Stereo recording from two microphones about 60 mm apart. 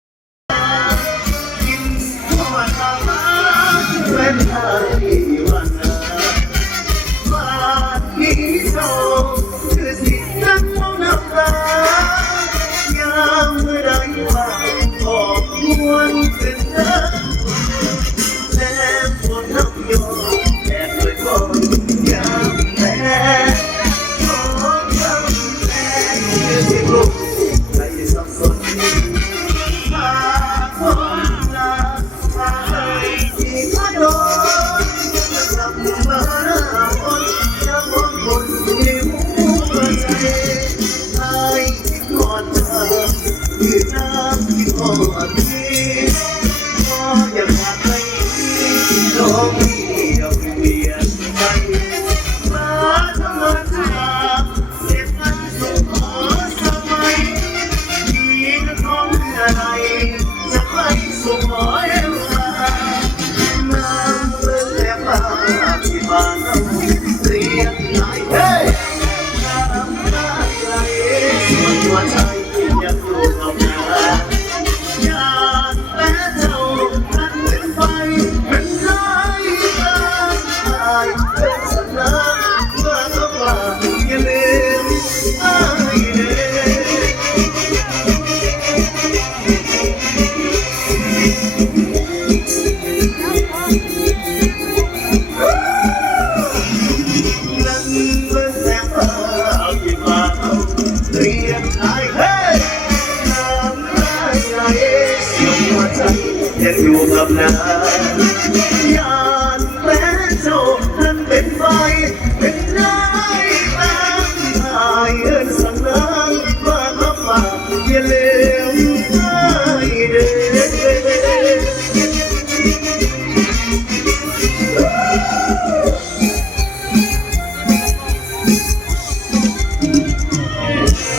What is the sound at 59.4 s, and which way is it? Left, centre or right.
Music, centre.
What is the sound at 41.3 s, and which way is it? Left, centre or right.
Music, left.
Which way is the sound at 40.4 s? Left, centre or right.
Left.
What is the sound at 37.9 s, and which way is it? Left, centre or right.
Music, left.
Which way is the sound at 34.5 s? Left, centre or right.
Left.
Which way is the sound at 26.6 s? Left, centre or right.
Left.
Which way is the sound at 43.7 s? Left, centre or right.
Left.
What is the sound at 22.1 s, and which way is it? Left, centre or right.
Music, left.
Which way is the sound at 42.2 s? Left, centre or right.
Left.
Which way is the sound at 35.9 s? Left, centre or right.
Left.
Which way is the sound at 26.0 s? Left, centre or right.
Left.